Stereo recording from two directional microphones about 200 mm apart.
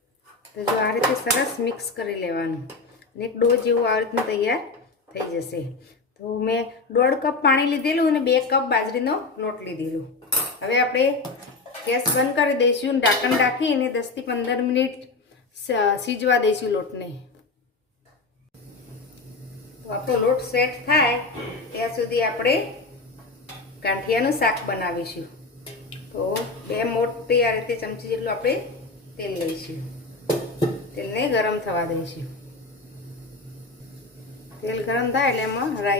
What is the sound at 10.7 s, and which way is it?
A woman's voice, 60° left (ahead or behind).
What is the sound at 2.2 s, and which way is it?
A woman's voice, 55° left (ahead or behind).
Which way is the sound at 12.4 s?
60° left (ahead or behind).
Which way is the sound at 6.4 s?
55° left (ahead or behind).